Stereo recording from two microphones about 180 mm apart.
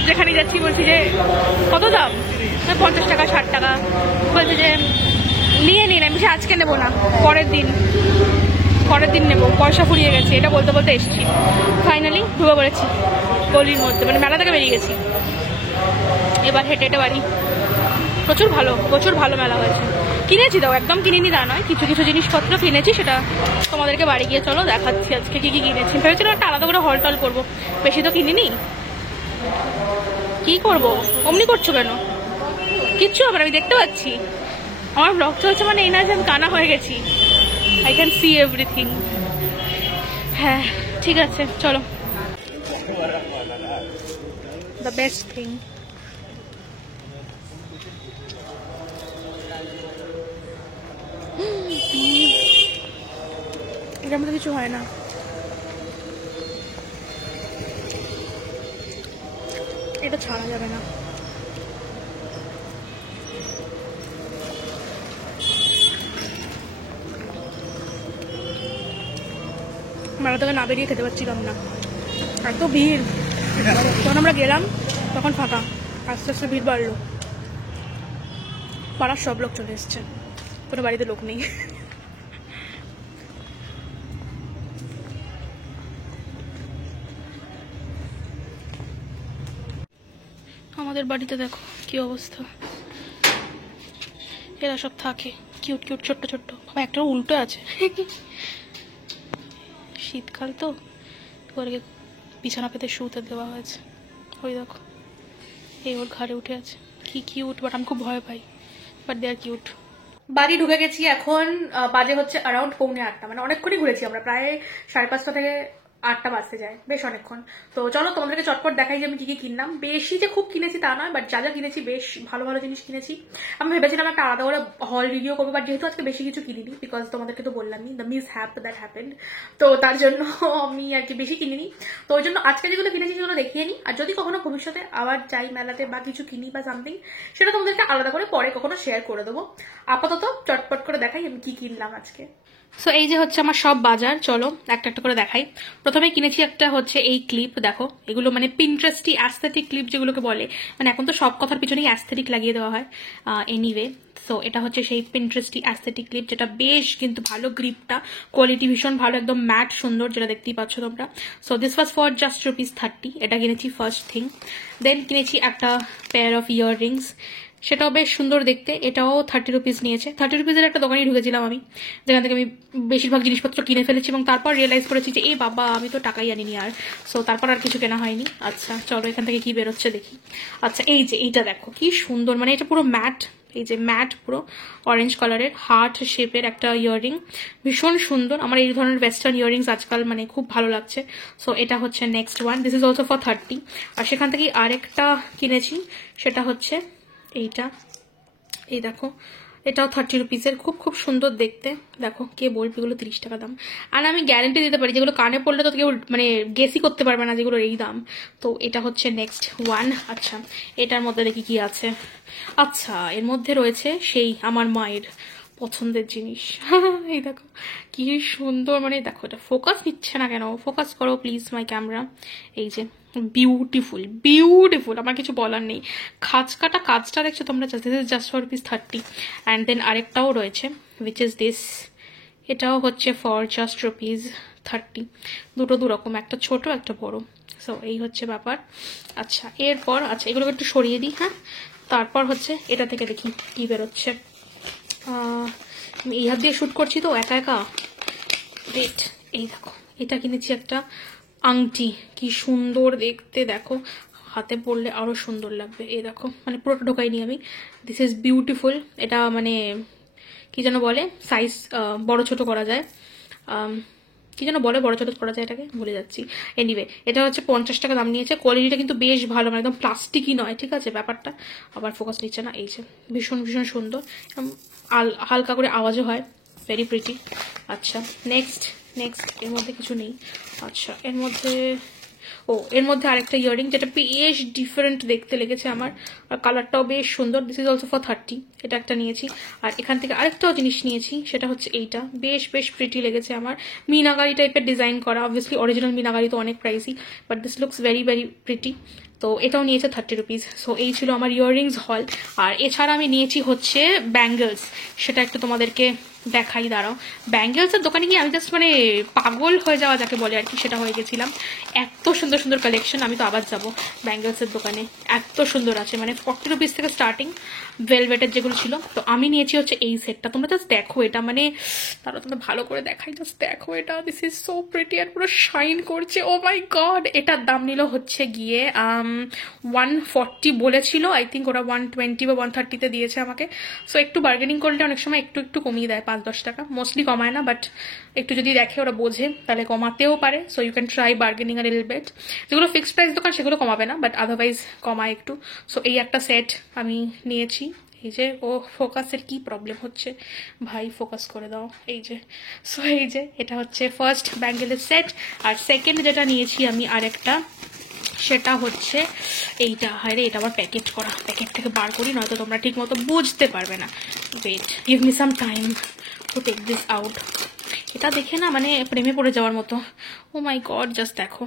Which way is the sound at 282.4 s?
10° left (ahead or behind).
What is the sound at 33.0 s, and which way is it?
A woman's voice, 10° right (ahead or behind).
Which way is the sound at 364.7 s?
10° left (ahead or behind).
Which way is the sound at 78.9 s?
10° right (ahead or behind).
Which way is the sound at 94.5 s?
Centre (ahead or behind).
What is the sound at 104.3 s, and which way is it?
Music, centre (ahead or behind).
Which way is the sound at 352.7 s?
10° left (ahead or behind).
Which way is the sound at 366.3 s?
30° right (ahead or behind).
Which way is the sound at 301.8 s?
5° left (ahead or behind).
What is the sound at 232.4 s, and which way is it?
A woman's voice, 5° left (ahead or behind).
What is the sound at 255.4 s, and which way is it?
Speech, 10° left (ahead or behind).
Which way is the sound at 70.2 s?
10° right (ahead or behind).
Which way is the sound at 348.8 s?
10° left (ahead or behind).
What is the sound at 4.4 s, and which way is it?
Speech, 10° right (ahead or behind).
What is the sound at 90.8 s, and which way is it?
A woman's voice, 5° right (ahead or behind).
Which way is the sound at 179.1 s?
10° left (ahead or behind).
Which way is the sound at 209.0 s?
10° left (ahead or behind).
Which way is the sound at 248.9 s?
10° left (ahead or behind).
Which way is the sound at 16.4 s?
5° right (ahead or behind).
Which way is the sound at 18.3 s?
5° right (ahead or behind).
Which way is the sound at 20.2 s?
5° right (ahead or behind).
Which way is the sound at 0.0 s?
10° right (ahead or behind).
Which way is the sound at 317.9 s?
5° left (ahead or behind).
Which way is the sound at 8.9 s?
5° right (ahead or behind).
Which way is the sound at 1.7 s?
10° right (ahead or behind).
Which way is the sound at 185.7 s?
10° left (ahead or behind).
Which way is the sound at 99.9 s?
Centre (ahead or behind).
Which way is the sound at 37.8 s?
5° right (ahead or behind).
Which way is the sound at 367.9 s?
10° left (ahead or behind).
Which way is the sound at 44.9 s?
10° right (ahead or behind).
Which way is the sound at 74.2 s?
10° right (ahead or behind).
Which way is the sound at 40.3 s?
Centre (ahead or behind).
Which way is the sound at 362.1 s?
10° left (ahead or behind).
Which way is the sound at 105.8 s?
5° left (ahead or behind).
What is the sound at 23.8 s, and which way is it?
A woman's voice, 5° right (ahead or behind).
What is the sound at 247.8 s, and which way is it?
Crumpling, 40° right (ahead or behind).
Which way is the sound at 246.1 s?
15° left (ahead or behind).